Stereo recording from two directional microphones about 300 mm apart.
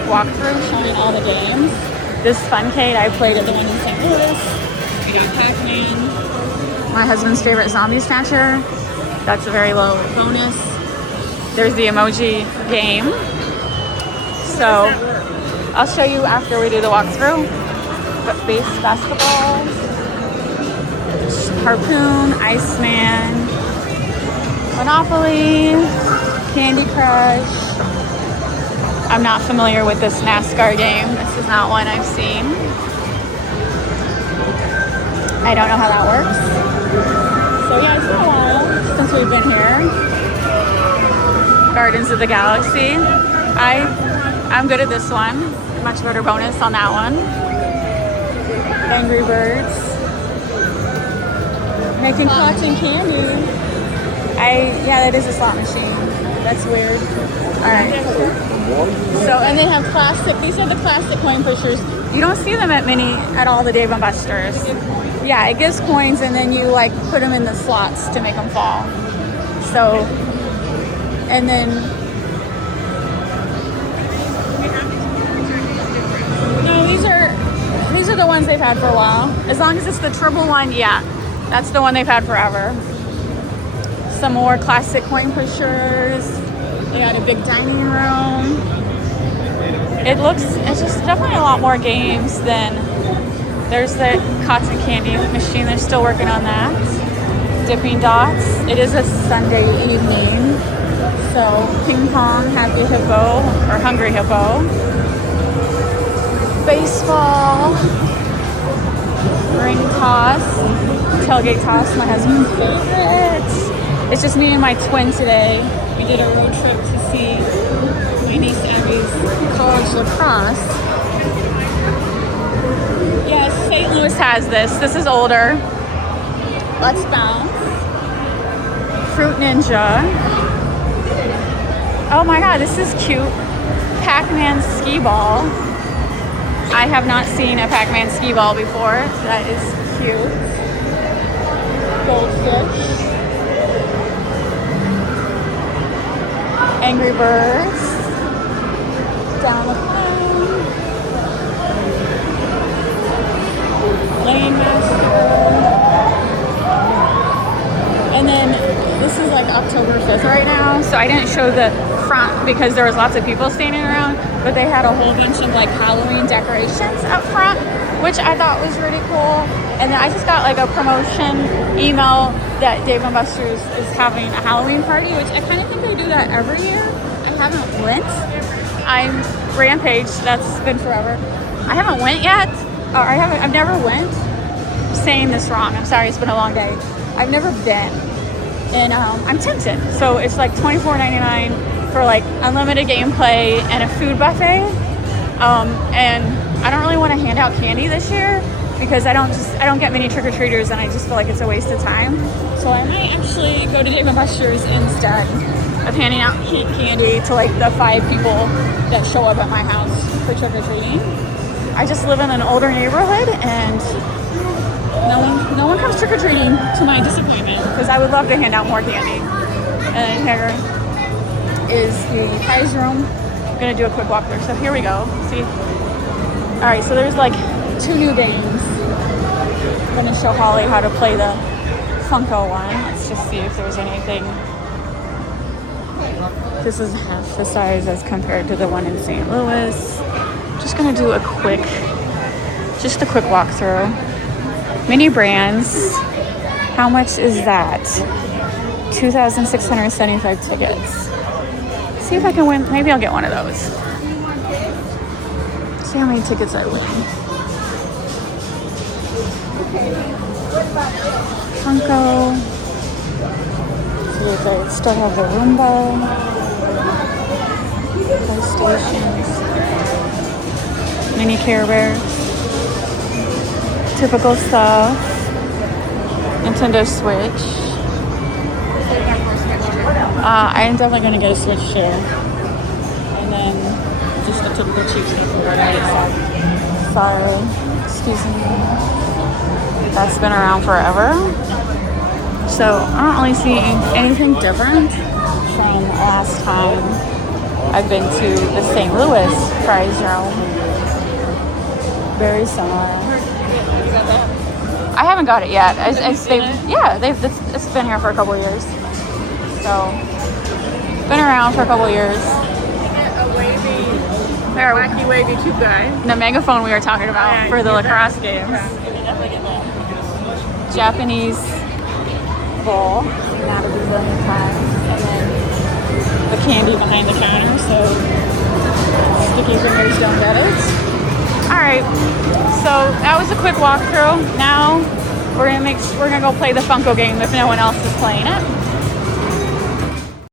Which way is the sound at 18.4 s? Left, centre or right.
Centre.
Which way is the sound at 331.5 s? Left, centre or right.
Centre.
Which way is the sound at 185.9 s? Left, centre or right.
Centre.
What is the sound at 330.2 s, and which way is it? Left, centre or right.
Speech, centre.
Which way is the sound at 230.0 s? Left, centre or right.
Centre.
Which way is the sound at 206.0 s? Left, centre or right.
Centre.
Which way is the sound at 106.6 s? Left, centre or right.
Centre.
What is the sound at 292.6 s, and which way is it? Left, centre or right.
Speech, centre.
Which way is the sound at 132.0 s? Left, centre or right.
Centre.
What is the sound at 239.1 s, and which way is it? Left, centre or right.
Speech, centre.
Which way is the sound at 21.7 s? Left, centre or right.
Centre.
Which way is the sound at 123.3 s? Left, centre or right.
Left.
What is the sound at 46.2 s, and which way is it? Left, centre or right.
A woman's voice, centre.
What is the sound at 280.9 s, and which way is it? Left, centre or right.
Speech, centre.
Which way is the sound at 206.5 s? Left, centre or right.
Centre.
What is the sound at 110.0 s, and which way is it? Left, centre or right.
Speech, centre.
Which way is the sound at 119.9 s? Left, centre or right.
Centre.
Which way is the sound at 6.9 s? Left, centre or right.
Centre.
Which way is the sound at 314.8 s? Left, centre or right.
Right.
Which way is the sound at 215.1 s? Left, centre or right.
Centre.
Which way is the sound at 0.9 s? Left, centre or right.
Centre.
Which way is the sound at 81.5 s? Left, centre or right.
Centre.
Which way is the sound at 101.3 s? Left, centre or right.
Centre.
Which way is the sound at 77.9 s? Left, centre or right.
Centre.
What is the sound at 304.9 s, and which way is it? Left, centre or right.
A woman's voice, centre.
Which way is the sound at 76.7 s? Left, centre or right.
Centre.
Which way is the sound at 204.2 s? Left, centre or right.
Centre.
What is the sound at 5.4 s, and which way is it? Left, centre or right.
Speech, centre.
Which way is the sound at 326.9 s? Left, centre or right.
Centre.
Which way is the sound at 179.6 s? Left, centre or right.
Centre.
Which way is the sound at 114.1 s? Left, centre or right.
Centre.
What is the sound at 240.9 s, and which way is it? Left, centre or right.
Speech, centre.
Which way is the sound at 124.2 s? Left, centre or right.
Centre.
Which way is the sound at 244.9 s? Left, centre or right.
Centre.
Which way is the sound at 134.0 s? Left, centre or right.
Centre.